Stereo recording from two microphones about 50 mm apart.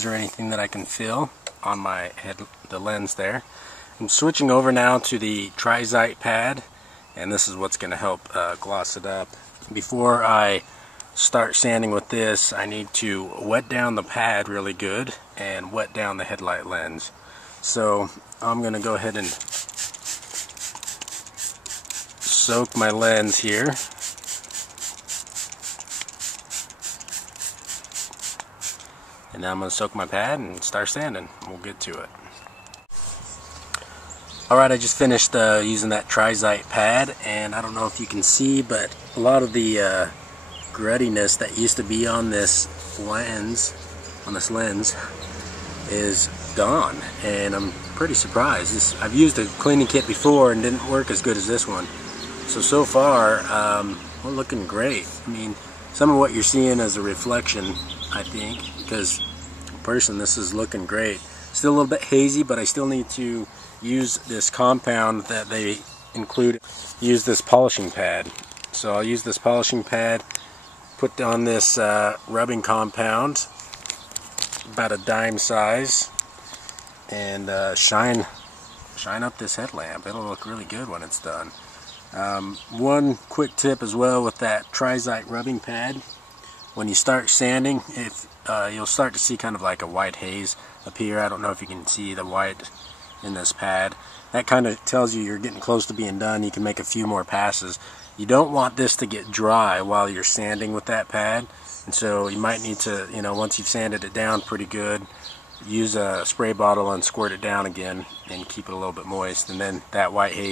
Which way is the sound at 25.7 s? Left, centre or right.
Centre.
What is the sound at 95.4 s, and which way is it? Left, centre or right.
Speech, left.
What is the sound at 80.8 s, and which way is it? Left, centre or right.
Speech, centre.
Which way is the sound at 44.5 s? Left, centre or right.
Centre.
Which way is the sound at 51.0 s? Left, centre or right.
Centre.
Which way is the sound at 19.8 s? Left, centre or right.
Centre.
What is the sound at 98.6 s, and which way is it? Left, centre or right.
Speech, left.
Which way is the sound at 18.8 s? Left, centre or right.
Left.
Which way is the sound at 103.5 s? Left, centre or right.
Left.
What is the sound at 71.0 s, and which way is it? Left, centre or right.
Speech, centre.